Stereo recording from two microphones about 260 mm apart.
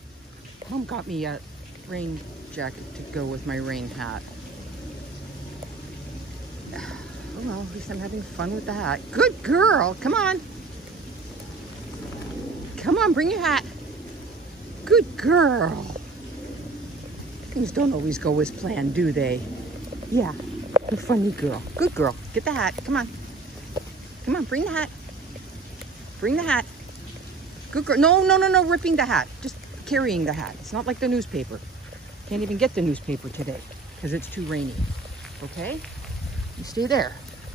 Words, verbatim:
Mom got me a rain jacket to go with my rain hat. Oh well, at least I'm having fun with the hat. Good girl, come on. Come on, bring your hat. Good girl. Things don't always go as planned, do they? Yeah, a funny girl. Good girl. Get the hat. Come on. Come on, bring the hat. Bring the hat. Good girl. No, no, no, no, ripping the hat. Just carrying the hat. It's not like the newspaper. Can't even get the newspaper today because it's too rainy. Okay? You stay there.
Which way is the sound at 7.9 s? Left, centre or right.
Right.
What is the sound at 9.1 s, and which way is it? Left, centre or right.
A child's voice, centre.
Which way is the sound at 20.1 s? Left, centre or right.
Centre.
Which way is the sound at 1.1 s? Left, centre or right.
Centre.